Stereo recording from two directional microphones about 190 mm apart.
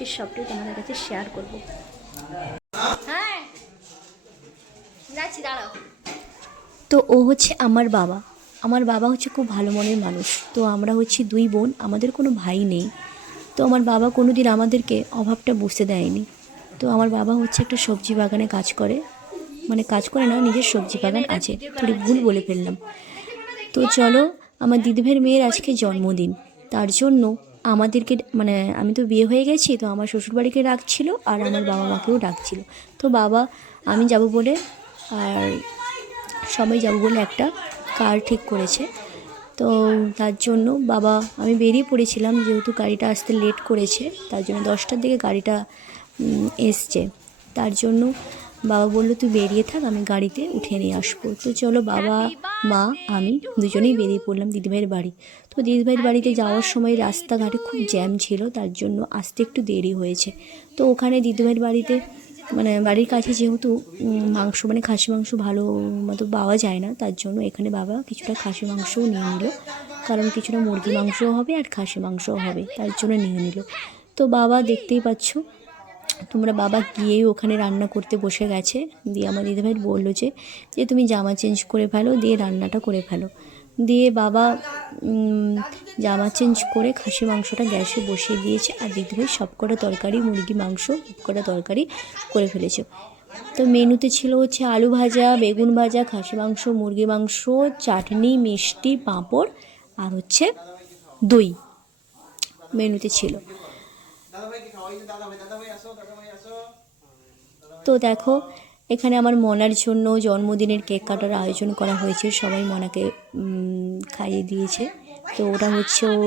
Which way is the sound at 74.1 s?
35° right (ahead or behind).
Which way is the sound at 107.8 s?
35° right (ahead or behind).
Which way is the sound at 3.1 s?
10° left (ahead or behind).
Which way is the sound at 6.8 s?
45° right (ahead or behind).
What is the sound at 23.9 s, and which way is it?
Speech, 40° right (ahead or behind).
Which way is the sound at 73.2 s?
50° right (ahead or behind).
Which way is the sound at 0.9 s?
Centre (ahead or behind).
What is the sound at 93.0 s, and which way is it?
A woman's voice, 35° right (ahead or behind).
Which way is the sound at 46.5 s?
45° right (ahead or behind).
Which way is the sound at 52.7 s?
45° right (ahead or behind).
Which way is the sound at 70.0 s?
35° right (ahead or behind).